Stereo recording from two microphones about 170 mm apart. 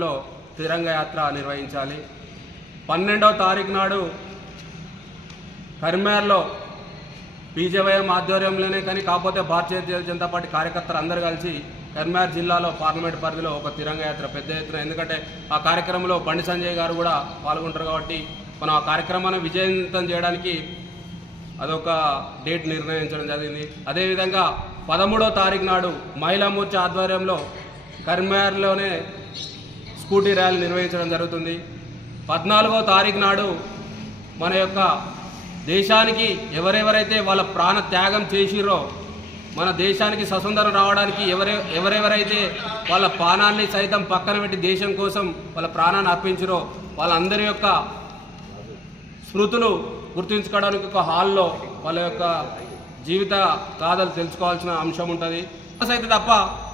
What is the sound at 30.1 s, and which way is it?
A man's voice, 10° right (ahead or behind).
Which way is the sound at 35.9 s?
10° right (ahead or behind).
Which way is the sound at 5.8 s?
15° right (ahead or behind).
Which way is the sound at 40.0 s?
10° right (ahead or behind).